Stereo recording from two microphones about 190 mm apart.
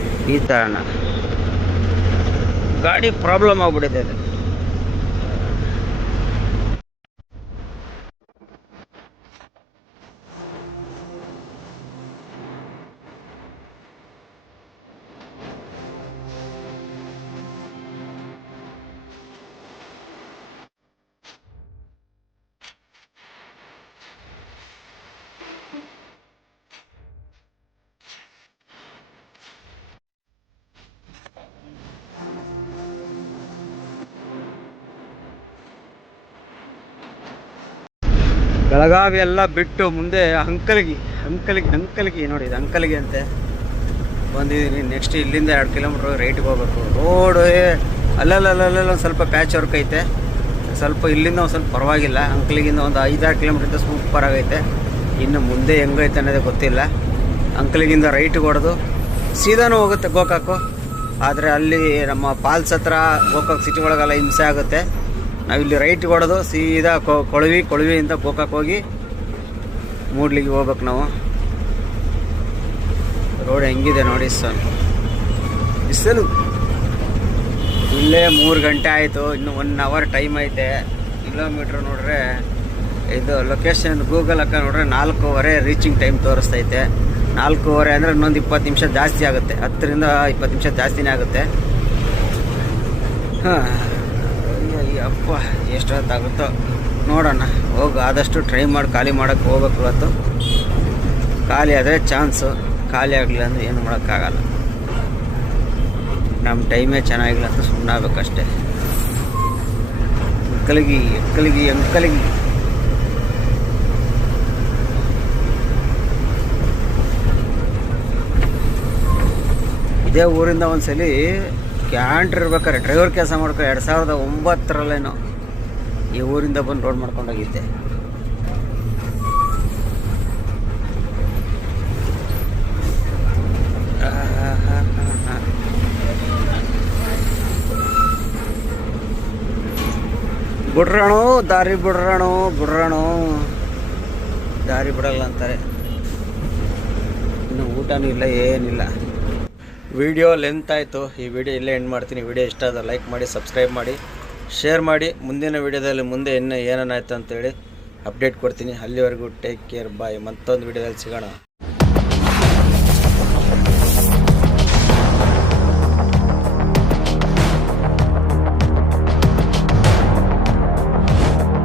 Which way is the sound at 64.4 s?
Centre (ahead or behind).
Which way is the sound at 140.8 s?
5° right (ahead or behind).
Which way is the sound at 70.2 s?
5° right (ahead or behind).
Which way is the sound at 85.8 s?
5° right (ahead or behind).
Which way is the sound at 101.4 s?
5° right (ahead or behind).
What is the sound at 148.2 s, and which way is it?
Speech, 15° right (ahead or behind).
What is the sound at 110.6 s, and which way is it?
Speech, 10° right (ahead or behind).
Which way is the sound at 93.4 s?
10° right (ahead or behind).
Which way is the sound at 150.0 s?
Centre (ahead or behind).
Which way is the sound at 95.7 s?
5° right (ahead or behind).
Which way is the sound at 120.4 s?
10° right (ahead or behind).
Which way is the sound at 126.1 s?
5° right (ahead or behind).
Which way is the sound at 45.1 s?
5° right (ahead or behind).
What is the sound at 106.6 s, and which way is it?
Speech, centre (ahead or behind).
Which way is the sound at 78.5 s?
5° right (ahead or behind).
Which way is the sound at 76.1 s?
5° right (ahead or behind).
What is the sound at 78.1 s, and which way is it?
Speech, 15° right (ahead or behind).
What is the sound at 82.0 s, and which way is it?
Speech, 5° right (ahead or behind).